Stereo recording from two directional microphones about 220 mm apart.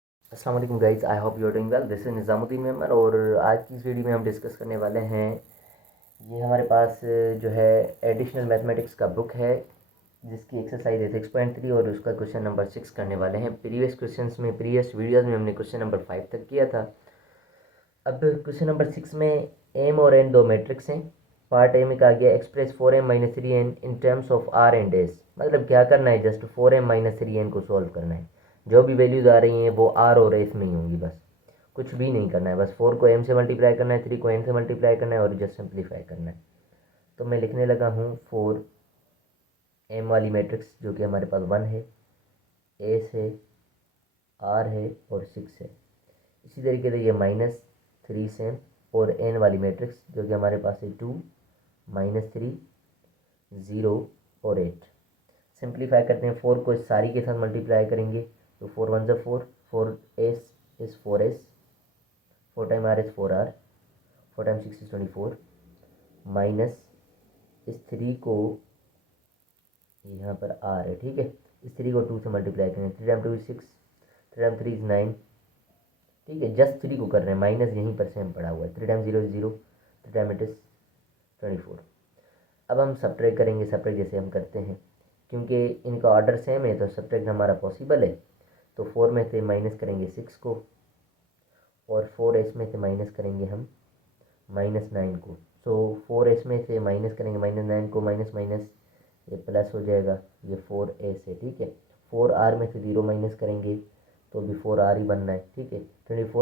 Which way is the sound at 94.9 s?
15° right (ahead or behind).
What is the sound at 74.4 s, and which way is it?
Speech, 20° right (ahead or behind).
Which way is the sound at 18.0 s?
15° right (ahead or behind).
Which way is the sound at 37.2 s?
20° right (ahead or behind).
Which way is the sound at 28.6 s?
20° right (ahead or behind).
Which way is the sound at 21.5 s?
15° right (ahead or behind).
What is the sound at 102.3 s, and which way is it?
Speech, 15° right (ahead or behind).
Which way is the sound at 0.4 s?
15° right (ahead or behind).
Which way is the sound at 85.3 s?
15° right (ahead or behind).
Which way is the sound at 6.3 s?
15° right (ahead or behind).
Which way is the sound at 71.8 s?
20° right (ahead or behind).